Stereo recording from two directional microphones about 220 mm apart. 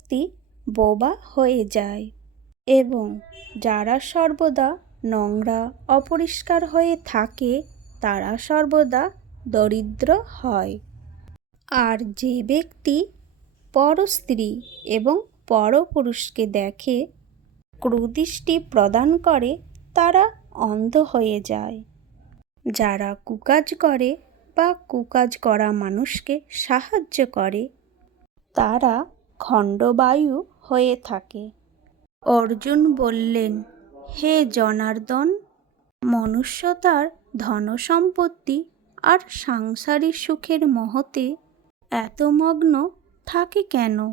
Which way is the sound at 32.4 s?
40° right (ahead or behind).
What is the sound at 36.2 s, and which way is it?
Speech, 40° right (ahead or behind).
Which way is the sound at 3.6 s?
35° right (ahead or behind).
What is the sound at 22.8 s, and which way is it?
A woman's voice, 40° right (ahead or behind).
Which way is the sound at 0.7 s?
40° right (ahead or behind).